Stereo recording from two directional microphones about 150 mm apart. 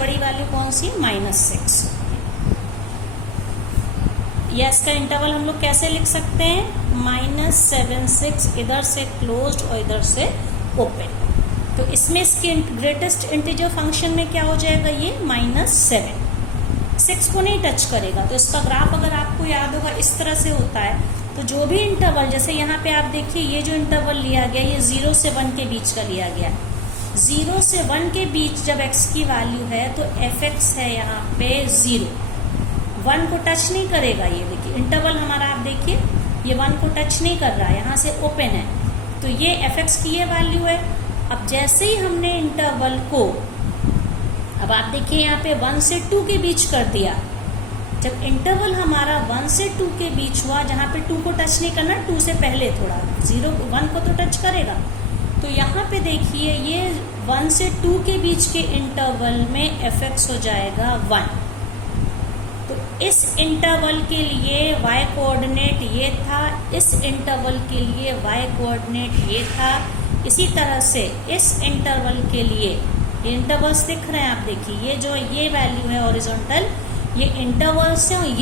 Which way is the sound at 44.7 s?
55° left (ahead or behind).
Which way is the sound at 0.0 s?
50° left (ahead or behind).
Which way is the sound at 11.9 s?
55° left (ahead or behind).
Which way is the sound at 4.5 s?
45° left (ahead or behind).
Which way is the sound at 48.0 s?
55° left (ahead or behind).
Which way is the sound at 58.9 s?
55° left (ahead or behind).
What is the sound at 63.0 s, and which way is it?
A woman's voice, 55° left (ahead or behind).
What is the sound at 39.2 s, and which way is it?
A woman's voice, 55° left (ahead or behind).